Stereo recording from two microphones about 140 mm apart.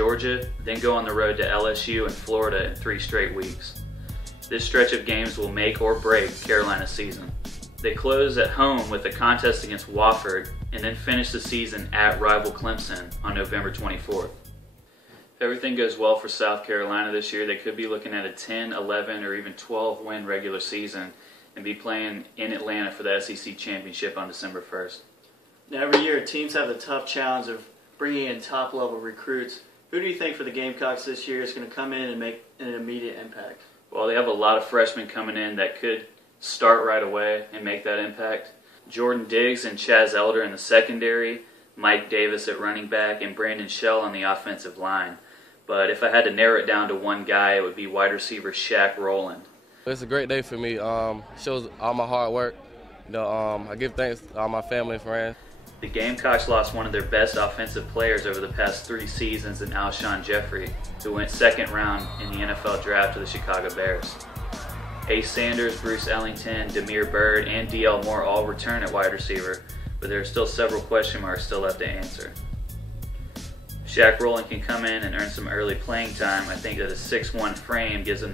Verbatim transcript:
Georgia, then go on the road to L S U and Florida in three straight weeks. This stretch of games will make or break Carolina's season. They close at home with a contest against Wofford and then finish the season at rival Clemson on November twenty-fourth. If everything goes well for South Carolina this year, they could be looking at a ten, eleven, or even twelve win regular season and be playing in Atlanta for the S E C Championship on December first. Now, every year, teams have the tough challenge of bringing in top-level recruits. Who do you think for the Gamecocks this year is going to come in and make an immediate impact? Well, they have a lot of freshmen coming in that could start right away and make that impact. Jordan Diggs and Chaz Elder in the secondary, Mike Davis at running back, and Brandon Shell on the offensive line. But if I had to narrow it down to one guy, it would be wide receiver Shaq Rowland. It's a great day for me. Um, shows all my hard work. You know, um, I give thanks to all my family and friends. The Gamecocks lost one of their best offensive players over the past three seasons in Alshon Jeffrey, who went second round in the N F L draft to the Chicago Bears. Ace Sanders, Bruce Ellington, Damiere Byrd, and D L Moore all return at wide receiver, but there are still several question marks still left to answer. Shaq Rowland can come in and earn some early playing time. I think that a six one frame gives him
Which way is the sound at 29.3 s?
15° right (ahead or behind).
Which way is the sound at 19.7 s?
15° right (ahead or behind).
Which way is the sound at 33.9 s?
15° right (ahead or behind).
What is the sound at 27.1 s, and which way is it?
Speech, 15° right (ahead or behind).